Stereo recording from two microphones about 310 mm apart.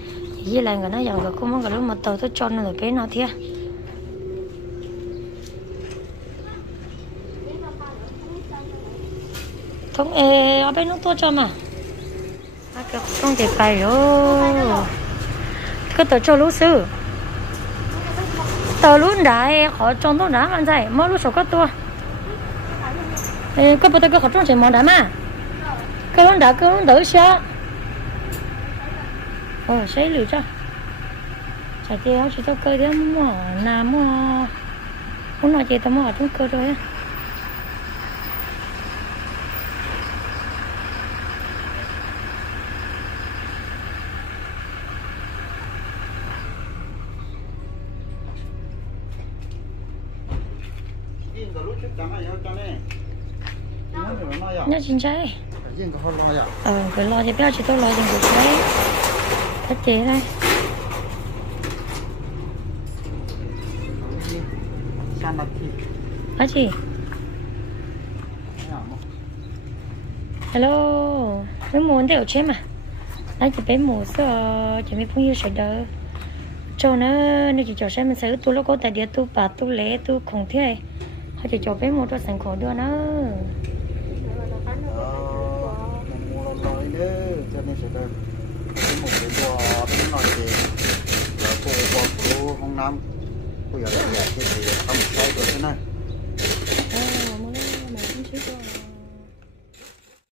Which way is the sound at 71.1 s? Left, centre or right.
Right.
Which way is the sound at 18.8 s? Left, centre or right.
Centre.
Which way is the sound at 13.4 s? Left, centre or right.
Centre.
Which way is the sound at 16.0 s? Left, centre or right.
Centre.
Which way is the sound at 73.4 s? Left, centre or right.
Right.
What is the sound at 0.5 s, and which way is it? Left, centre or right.
A woman's voice, centre.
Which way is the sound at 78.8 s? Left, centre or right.
Right.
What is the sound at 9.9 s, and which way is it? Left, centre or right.
Speech, centre.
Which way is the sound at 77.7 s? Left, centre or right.
Centre.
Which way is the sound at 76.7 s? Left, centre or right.
Right.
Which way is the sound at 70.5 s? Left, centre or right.
Right.